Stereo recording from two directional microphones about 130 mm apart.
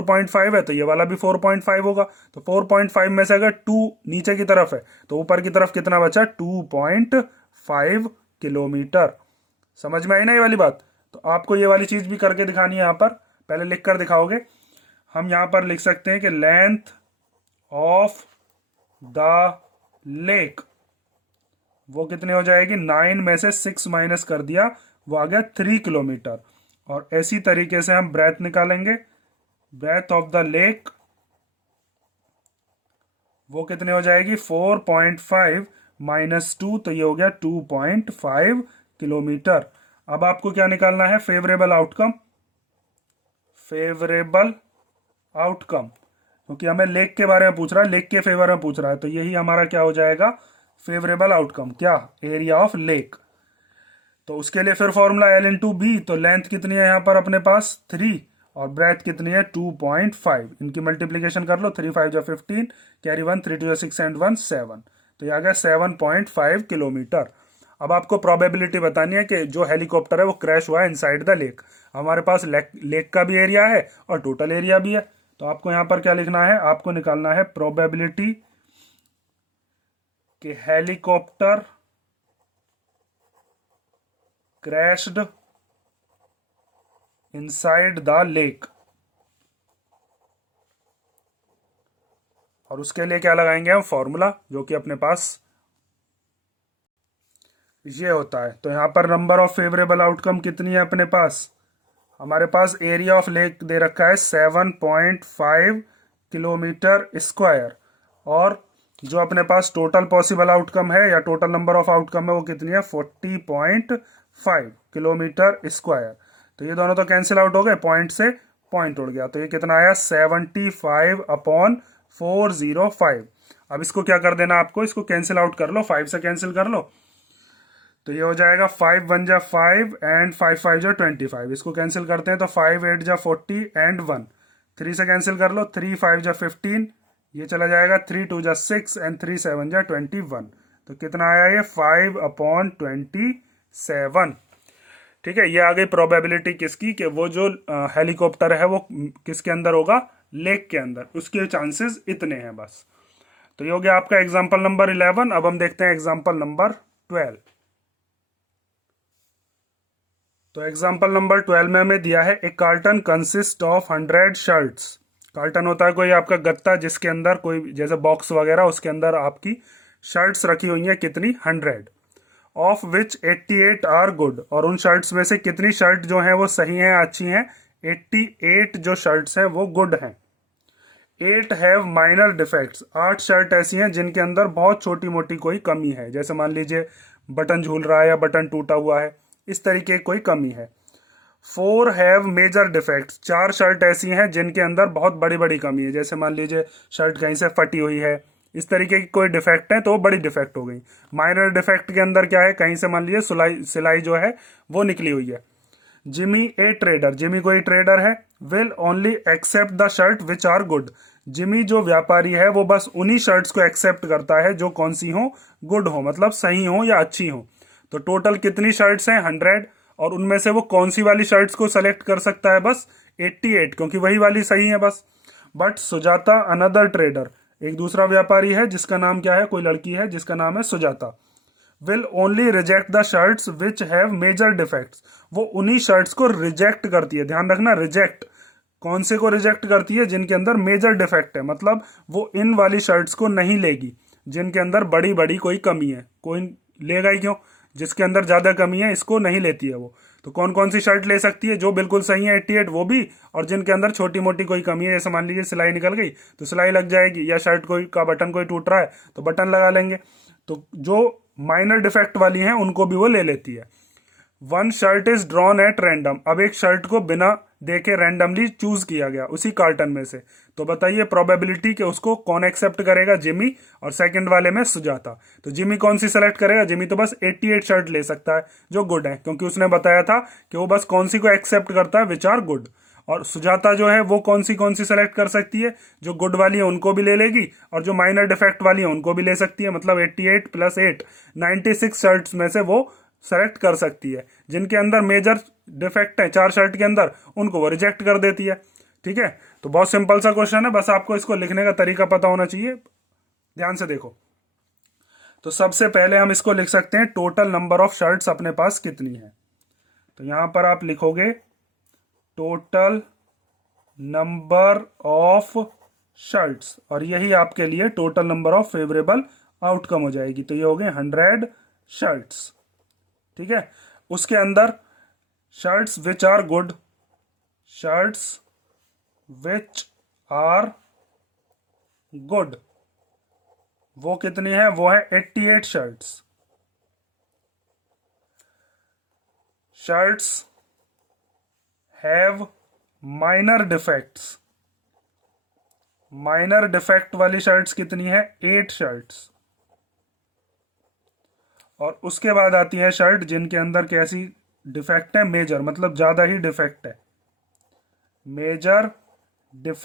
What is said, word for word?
Point five है तो ये वाला भी फोर पॉइंट फाइव होगा। तो फोर पॉइंट फाइव में से अगर टू नीचे की तरफ है तो ऊपर की तरफ कितना बचा, टू पॉइंट फाइव किलोमीटर। समझ में आई ना ये वाली बात। तो आपको ये वाली चीज भी करके दिखानी है। यहाँ पर पहले लिख कर दिखाओगे। हम यहाँ पर लिख सकते हैं कि लेंथ ऑफ द लेक वो कितने हो जाएगी, नाइन में से सिक्स माइनस कर दिया, वो आ गया थ्री किलोमीटर। और ऐसी तरीके से हम ब्रेथ निकालेंगे। ब्रेथ ऑफ द लेक वो कितने हो जाएगी, four point five minus two, तो ये हो गया टू पॉइंट फाइव किलोमीटर। अब आपको क्या निकालना है, फेवरेबल आउटकम। फेवरेबल आउटकम क्योंकि हमें लेक के बारे में पूछ रहा है, लेक के फेवर में पूछ रहा है, तो यही हमारा क्या हो जाएगा, फेवरेबल आउटकम। क्या, एरिया ऑफ लेक। तो उसके लिए फिर फॉर्मूला एल इंटू बी। तो लेंथ कितनी है यहाँ पर अपने पास, थ्री, और ब्रेथ कितनी है, टू पॉइंट फाइव। इनकी मल्टीप्लीकेशन कर लो, थ्री फाइव जो fifteen, carry one, three to जो सिक्स एंड वन सेवन, तो ये आ गया सेवन पॉइंट फाइव किलोमीटर। अब आपको प्रोबेबिलिटी बतानी है कि जो हेलीकॉप्टर है वो क्रैश हुआ है इनसाइड द लेक। हमारे पास लेक, लेक का भी एरिया है और टोटल एरिया भी है। तो आपको यहाँ पर क्या लिखना है, आपको निकालना है प्रोबेबिलिटी कि helicopter crashed inside the lake. और उसके लिए क्या लगाएंगे हम, फॉर्मूला, जो कि अपने पास ये होता है। तो यहां पर नंबर ऑफ फेवरेबल आउटकम कितनी है अपने पास, हमारे पास एरिया ऑफ लेक दे रखा है seven point five kilometre square, और जो अपने पास टोटल पॉसिबल आउटकम है या टोटल नंबर ऑफ आउटकम है वो कितनी है, forty point five kilometre square. तो ये दोनों तो कैंसिल आउट हो गए, पॉइंट से पॉइंट उड़ गया, तो ये कितना आया, seventy five upon four zero five. अब इसको क्या कर देना आपको, इसको कैंसिल आउट कर लो, फाइव से कैंसिल कर लो, तो ये हो जाएगा फाइव वन जा फाइव एंड फाइव फाइव जा ट्वेंटी फाइव। इसको कैंसिल करते हैं तो फाइव एट जा फोर्टी एंड वन, थ्री से कैंसिल कर लो, थ्री फाइव जा फिफ्टीन, ये चला जाएगा, थ्री टू जा सिक्स एंड थ्री सेवन जा ट्वेंटी वन। तो कितना आया ये, फाइव अपॉन ट्वेंटी सेवन। ठीक है, ये आ गई प्रोबेबिलिटी किसकी, कि वो जो हेलीकॉप्टर है वो किसके अंदर होगा, लेक के अंदर, उसके चांसेस इतने हैं बस। तो ये हो गया आपका एग्जाम्पल नंबर इलेवन। अब हम देखते हैं एग्जाम्पल नंबर ट्वेल्व। तो एग्जाम्पल नंबर ट्वेल्व में हमें दिया है, ए carton consist of hundred shirts. Carton होता है कोई आपका गत्ता जिसके अंदर कोई जैसे बॉक्स वगैरह, उसके अंदर आपकी शर्ट्स रखी हुई हैं, कितनी, hundred, of which eighty eight are good. और उन शर्ट्स में से कितनी शर्ट जो हैं वो सही हैं, अच्छी हैं, अट्ठासी जो शर्ट्स हैं वो गुड हैं। एट हैव माइनर डिफेक्ट्स, आठ शर्ट ऐसी हैं जिनके अंदर बहुत छोटी मोटी कोई कमी है, जैसे मान लीजिए बटन झूल रहा है या बटन टूटा हुआ है, इस तरीके की कोई कमी है। फोर हैव मेजर डिफेक्ट्स, चार शर्ट ऐसी हैं जिनके अंदर बहुत बड़ी बड़ी कमी है, जैसे मान लीजिए शर्ट कहीं से फटी हुई है, इस तरीके की कोई डिफेक्ट है तो बड़ी डिफेक्ट हो गई। माइनर डिफेक्ट के अंदर क्या है, कहीं से मान लीजिए सिलाई सिलाई जो है वो निकली हुई है। जिमी ए ट्रेडर, जिमी कोई ट्रेडर है, will only accept the shirt which are good, Jimmy जो व्यापारी है वो बस उन्हीं शर्ट्स को एक्सेप्ट करता है जो कौन सी हो, गुड हो, मतलब सही हो या अच्छी हो। तो टोटल कितनी शर्ट्स हैं, हंड्रेड, और उनमें से वो कौन सी वाली शर्ट्स को सेलेक्ट कर सकता है, बस अट्ठासी, क्योंकि वही वाली सही है बस। बट सुजाता अनदर ट्रेडर, एक दूसरा व्यापारी है जिसका नाम क्या है, कोई लड़की है जिसका नाम है Sujata, will only reject the shirts which have major defects, वो उन्हीं शर्ट्स को रिजेक्ट करती है, ध्यान रखना रिजेक्ट, कौन से को रिजेक्ट करती है, जिनके अंदर मेजर डिफेक्ट है, मतलब वो इन वाली शर्ट्स को नहीं लेगी जिनके अंदर बड़ी बड़ी कोई कमी है। कोई लेगा ही क्यों, जिसके अंदर ज़्यादा कमी है इसको नहीं लेती है वो। तो कौन कौन सी शर्ट ले सकती है, जो बिल्कुल सही है अट्ठासी वो भी, और जिनके अंदर छोटी मोटी कोई कमी है, जैसे मान लीजिए सिलाई निकल गई तो सिलाई लग जाएगी, या शर्ट कोई का बटन कोई टूट रहा है तो बटन लगा लेंगे। तो जो माइनर डिफेक्ट वाली हैं उनको भी वो ले लेती है। One shirt is drawn at random, अब एक शर्ट को बिना देखे रैंडमली चूज किया गया उसी कार्टन में से, तो बताइए प्रोबेबिलिटी कि उसको कौन एक्सेप्ट करेगा, जिमी, और सेकंड वाले में सुजाता। तो जिमी कौन सी सेलेक्ट करेगा, जिमी तो बस अट्ठासी शर्ट ले सकता है जो गुड है, क्योंकि उसने बताया था कि वो बस कौन सी को एक्सेप्ट करता है, विच आर गुड। और सुजाता जो है वो कौन सी कौन सी सेलेक्ट कर सकती है, जो गुड वाली है उनको भी ले लेगी, और जो माइनर डिफेक्ट वाली है उनको भी ले सकती है, मतलब अट्ठासी प्लस एट छियानवे शर्ट्स में से वो सेलेक्ट कर सकती है। जिनके अंदर मेजर डिफेक्ट है चार शर्ट के अंदर, उनको वो रिजेक्ट कर देती है। ठीक है, तो बहुत सिंपल सा क्वेश्चन है, बस आपको इसको लिखने का तरीका पता होना चाहिए। ध्यान से देखो, तो सबसे पहले हम इसको लिख सकते हैं टोटल नंबर ऑफ शर्ट्स अपने पास कितनी है। तो यहां पर आप लिखोगे टोटल नंबर ऑफ शर्ट्स, और यही आपके लिए total number of favourable outcome हो जाएगी। तो ये हो गए हंड्रेड शर्ट्स। ठीक है, उसके अंदर shirts which are good, shirts which are good वो कितनी है, वो है अट्ठासी shirts. Shirts have minor defects, minor defect वाली शर्ट्स कितनी है, एट शर्ट्स। और उसके बाद आती है शर्ट जिनके अंदर कैसी डिफेक्ट है, मेजर, मतलब ज्यादा ही डिफेक्ट है, मेजर डिफेक्ट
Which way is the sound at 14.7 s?
50° right (ahead or behind).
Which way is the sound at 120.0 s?
25° right (ahead or behind).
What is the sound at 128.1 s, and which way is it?
Speech, 35° right (ahead or behind).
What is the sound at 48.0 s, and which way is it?
Speech, 40° right (ahead or behind).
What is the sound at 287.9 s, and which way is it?
Speech, 20° right (ahead or behind).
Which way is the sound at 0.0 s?
25° right (ahead or behind).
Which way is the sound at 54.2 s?
35° right (ahead or behind).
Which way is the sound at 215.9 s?
20° right (ahead or behind).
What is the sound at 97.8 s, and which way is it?
Speech, 30° right (ahead or behind).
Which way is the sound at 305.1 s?
40° right (ahead or behind).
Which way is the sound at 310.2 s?
50° right (ahead or behind).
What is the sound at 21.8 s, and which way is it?
Speech, 45° right (ahead or behind).